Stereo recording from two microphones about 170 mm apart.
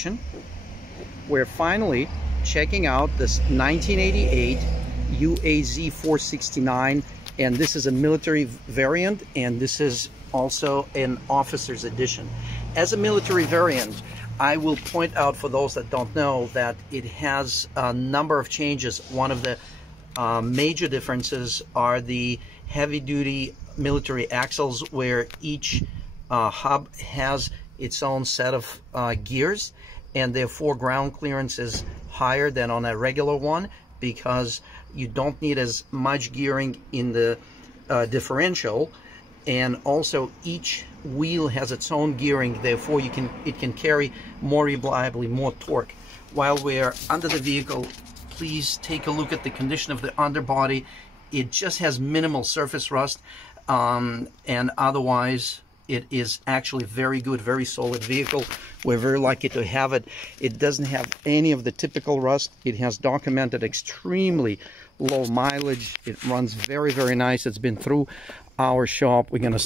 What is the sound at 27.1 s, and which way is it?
Speech, 15° right (ahead or behind).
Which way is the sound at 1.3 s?
10° right (ahead or behind).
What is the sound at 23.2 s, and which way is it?
Speech, 10° right (ahead or behind).